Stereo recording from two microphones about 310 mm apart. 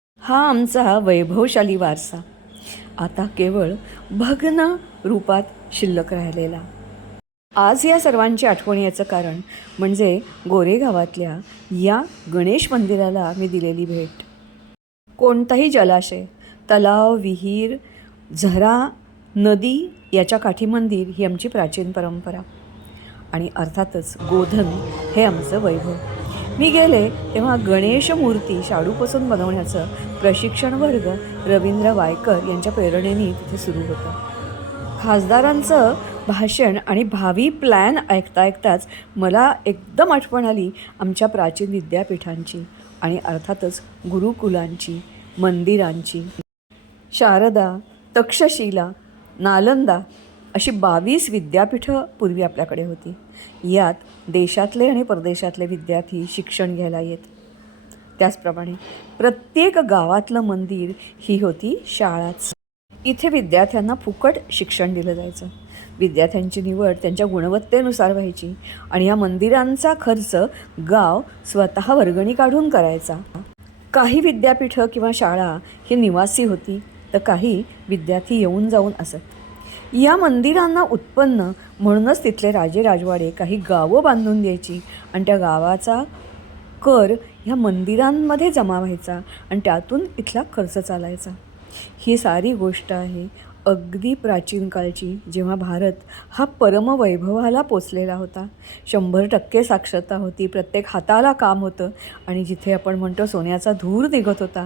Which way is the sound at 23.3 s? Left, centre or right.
Centre.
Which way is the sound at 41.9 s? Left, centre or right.
Centre.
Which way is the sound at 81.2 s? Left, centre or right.
Right.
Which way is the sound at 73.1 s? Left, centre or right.
Right.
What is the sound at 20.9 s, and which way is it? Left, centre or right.
A woman's voice, centre.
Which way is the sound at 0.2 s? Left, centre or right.
Centre.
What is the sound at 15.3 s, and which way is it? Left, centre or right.
A woman's voice, centre.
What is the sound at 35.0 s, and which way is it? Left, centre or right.
A woman's voice, centre.